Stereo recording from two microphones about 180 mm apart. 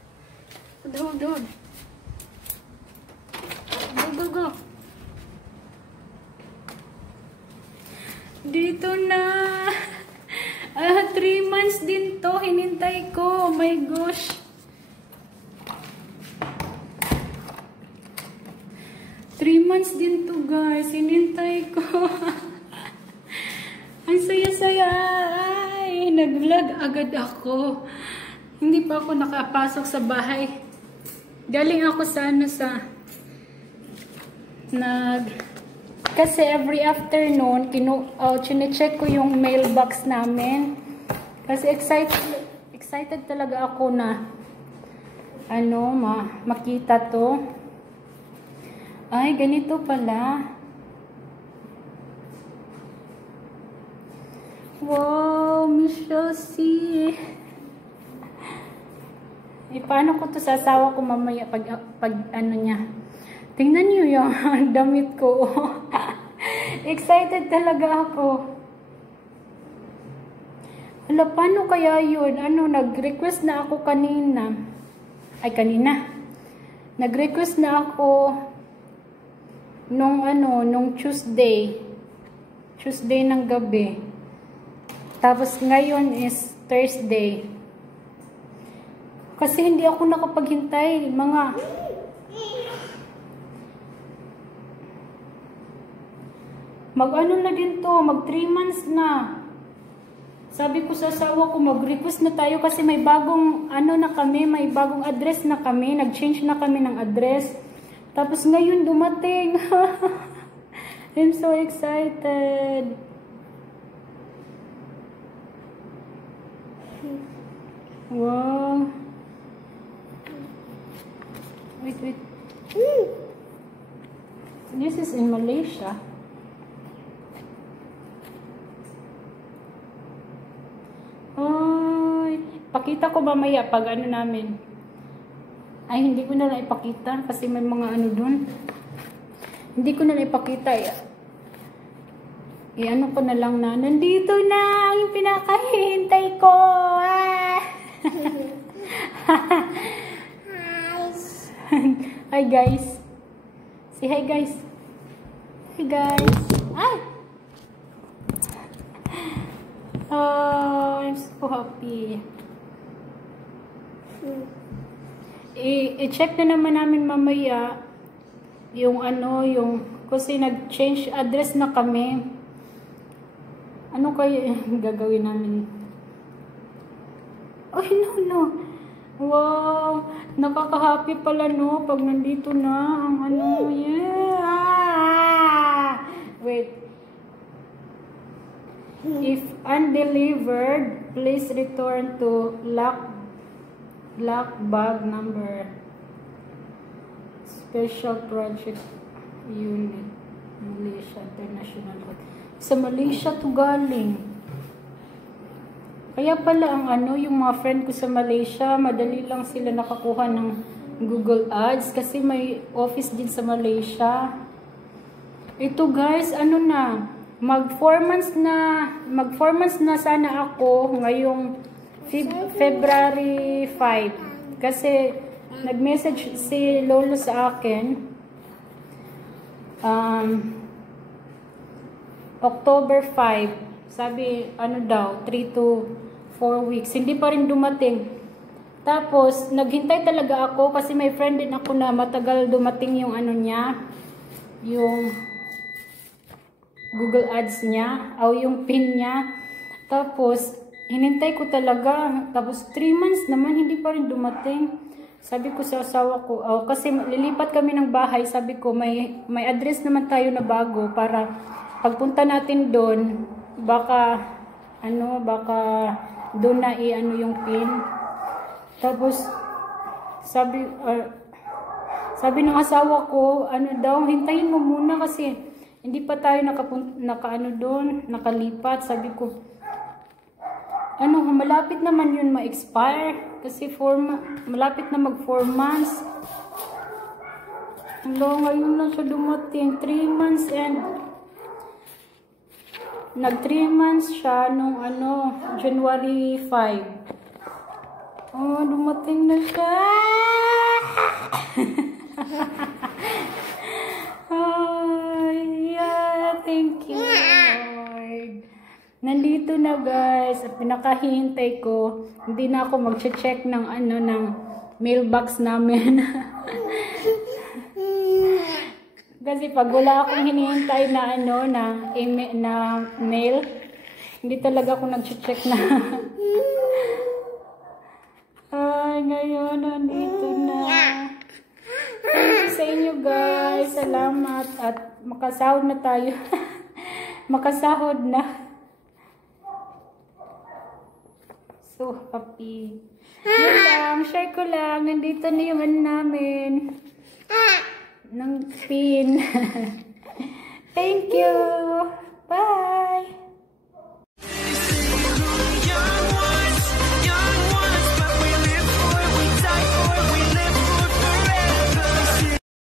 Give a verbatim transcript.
Doon, doon. Go, go, go. Dito na. Uh, three months din to. Hinintay ko. Oh my gosh. Three months din to, guys. Hinintay ko. Ang saya-saya. Ay, nag-vlog agad ako. Hindi pa ako nakapasok sa bahay. Galing ako sa ano sa nag kasi every afternoon kinu oh, chine-check ko yung mailbox namin. Kasi excited excited talaga ako na ano ma makita to. Ay, ganito pala. Wow, Michelle C. E, paano ko to sasawa ko mamaya pag, pag ano niya. Tingnan niyo yung damit ko. Excited talaga ako. Ala, paano kaya yun? Ano, nag-request na ako kanina. Ay, kanina. Nag-request na ako nung ano, nung Tuesday. Tuesday ng gabi. Tapos ngayon is Thursday. Kasi hindi ako nakapaghintay, mga mag-ano na din to, mag three months na. Sabi ko sa asawa ko, mag-request na tayo kasi may bagong ano na kami, may bagong address na kami, nag-change na kami ng address. Tapos ngayon dumating. I'm so excited. Wow. Wait, wait. This is in Malaysia. Ay, pakita ko ba maya pag ano namin? Ay, hindi ko na lang ipakita kasi may mga ano dun. Hindi ko na lang ipakita. Eh. I-ano ko na lang na, nandito na yung pinakahihintay ko. Ah! Hi guys. Say hi guys. Hi guys. Ah! Oh, I'm so happy. I-check na naman namin mamaya yung ano, yung kasi nag-change address na kami. Ano kaya gagawin namin? Oh, no, no. Wow. Nakaka-happy pala, no? Pag nandito na ang ano. Yeah. Wait. If undelivered, please return to lock, lock bag number. Special Project Unit, Malaysia International. Sa Malaysia to galing. Kaya pala ang ano, yung mga friend ko sa Malaysia, madali lang sila nakakuha ng Google Ads kasi may office din sa Malaysia. Ito guys, ano na, mag four months na, mag four months na sana ako ngayong February five. Kasi nag-message si Lolo sa akin um, October five. Sabi, ano daw, three to four weeks. Hindi pa rin dumating. Tapos, naghintay talaga ako kasi may friend din ako na matagal dumating yung ano niya, yung Google Ads niya, o yung pin niya. Tapos, hinintay ko talaga. Tapos, three months naman, hindi pa rin dumating. Sabi ko sa asawa ko, oh, kasi lilipat kami ng bahay, sabi ko, may, may address naman tayo na bago para pagpunta natin doon, baka, ano, baka doon na i-ano yung pin. Tapos, sabi, uh, sabi ng asawa ko, ano daw, hintayin mo muna kasi hindi pa tayo nakapunta, naka ano doon, nakalipat. Sabi ko, ano, malapit naman yun ma-expire. Kasi four, malapit na mag four months. Hanggang ngayon na siya dumating. three months and nag three months siya nung ano, January five. Oh, dumating na siya. Oh, yeah, thank you, Lord. Nandito na guys, pinakahihintay ko. Hindi na ako mag-check ng ano, ng mailbox namin. Kasi pag wala akong hinihintay na ano, na, email, na mail, hindi talaga ako nag-check na. Ay, ngayon, nandito na. Thank you sa inyo guys. Salamat. At makasahod na tayo. Makasahod na. So happy. Yun lang. Share ko lang. Nandito na yung ano namin. Ng pin. Thank you. Bye.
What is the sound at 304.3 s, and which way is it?
Female singing, 5° left (ahead or behind).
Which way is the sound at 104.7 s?
5° left (ahead or behind).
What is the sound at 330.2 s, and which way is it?
Music, 10° left (ahead or behind).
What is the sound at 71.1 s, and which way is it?
A woman's voice, 5° left (ahead or behind).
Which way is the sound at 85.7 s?
Centre (ahead or behind).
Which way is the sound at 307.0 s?
15° left (ahead or behind).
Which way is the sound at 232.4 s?
5° left (ahead or behind).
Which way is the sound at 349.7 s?
10° left (ahead or behind).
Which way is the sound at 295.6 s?
10° left (ahead or behind).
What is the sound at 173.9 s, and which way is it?
A woman's voice, 10° left (ahead or behind).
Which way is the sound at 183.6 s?
Centre (ahead or behind).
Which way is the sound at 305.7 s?
10° left (ahead or behind).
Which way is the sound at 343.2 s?
15° left (ahead or behind).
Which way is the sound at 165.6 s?
5° left (ahead or behind).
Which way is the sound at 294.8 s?
5° left (ahead or behind).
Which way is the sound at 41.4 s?
5° right (ahead or behind).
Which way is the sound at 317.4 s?
15° left (ahead or behind).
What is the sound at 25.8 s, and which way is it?
A woman's voice, centre (ahead or behind).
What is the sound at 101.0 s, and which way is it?
Speech, 40° left (ahead or behind).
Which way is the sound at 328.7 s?
Centre (ahead or behind).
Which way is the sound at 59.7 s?
5° left (ahead or behind).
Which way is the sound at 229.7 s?
10° left (ahead or behind).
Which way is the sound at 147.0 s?
5° left (ahead or behind).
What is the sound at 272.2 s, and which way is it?
A woman's voice, 10° left (ahead or behind).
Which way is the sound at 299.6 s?
5° left (ahead or behind).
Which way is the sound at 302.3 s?
15° left (ahead or behind).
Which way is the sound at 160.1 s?
5° left (ahead or behind).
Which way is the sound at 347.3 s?
15° left (ahead or behind).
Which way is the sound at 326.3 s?
15° left (ahead or behind).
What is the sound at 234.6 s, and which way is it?
A woman's voice, centre (ahead or behind).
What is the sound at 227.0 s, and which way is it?
A woman's voice, centre (ahead or behind).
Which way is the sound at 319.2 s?
5° left (ahead or behind).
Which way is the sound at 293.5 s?
10° left (ahead or behind).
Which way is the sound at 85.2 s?
15° right (ahead or behind).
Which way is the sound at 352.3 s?
5° left (ahead or behind).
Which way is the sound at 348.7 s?
Centre (ahead or behind).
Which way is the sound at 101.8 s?
20° left (ahead or behind).